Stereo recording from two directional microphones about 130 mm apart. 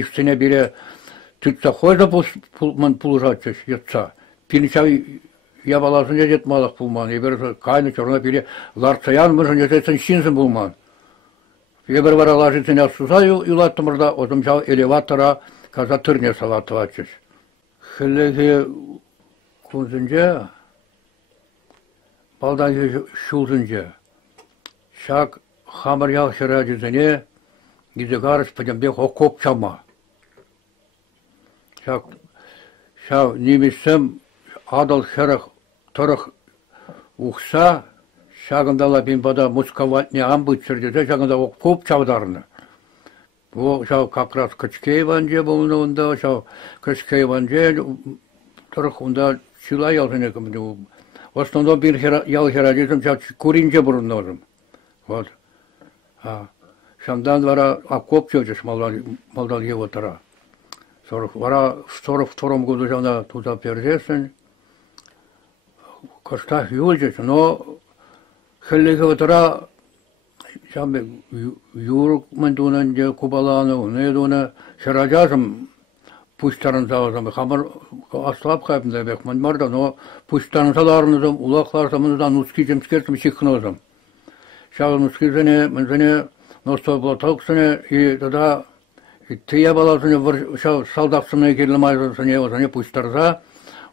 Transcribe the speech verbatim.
Üstüne biri tutsa koy da pul, pul satacak, yatsa. Birini çay yabalasınca yetmalık bulman. Bir kaynak çoruna biri lartsayan mısın, yataysan şinsin bulman. Bir var alaşırsın ya susa yulattım orada, o zaman çay elevatora kaza tırnıya salatı açacak. Hılleki kunzunca, baldan şulzunca, şak hamur yağ şeracızını, gizli karış pacam diye hokop çama. Şak, şak nimisem adal şerak tarık uğsa, şakındala bin bada muskavatni ambıçırdı, şakında hokop çavdarını. Bu şak kakras kıçkeyvancı bulunduğunda, şak kıçkeyvancı, tarık onda çılay yalsın ekimdi. В основном bir yağ şeracızım, şak kurince burunlarım. Вот. Ha. Şamdan vara akop çözüş maldan yevotara. Sonra vara сорок втором году жана туда переезжен. Костах юлжеш, но хеллеге вотара şam yuruk mendunun je kubalanı ne dona şeracazım puştarın zavazım. Hamar aslap kayıpında bek man marda no puştarın salarınızım ulaklarsamızdan uskicim çıkartım çıkınozum. Şahın uskizene menzene Nostal blatoksene и тогда и ты я баласыне шал салдаксыне келмайсыне озане пуштарса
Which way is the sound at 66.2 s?
35° left (ahead or behind).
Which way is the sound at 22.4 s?
35° left (ahead or behind).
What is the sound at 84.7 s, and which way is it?
A man's voice, 35° left (ahead or behind).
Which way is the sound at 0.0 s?
35° left (ahead or behind).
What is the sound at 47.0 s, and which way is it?
Speech, 35° left (ahead or behind).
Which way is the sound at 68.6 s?
35° left (ahead or behind).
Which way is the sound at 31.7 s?
35° left (ahead or behind).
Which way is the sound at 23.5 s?
35° left (ahead or behind).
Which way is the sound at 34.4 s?
35° left (ahead or behind).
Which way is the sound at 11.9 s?
35° left (ahead or behind).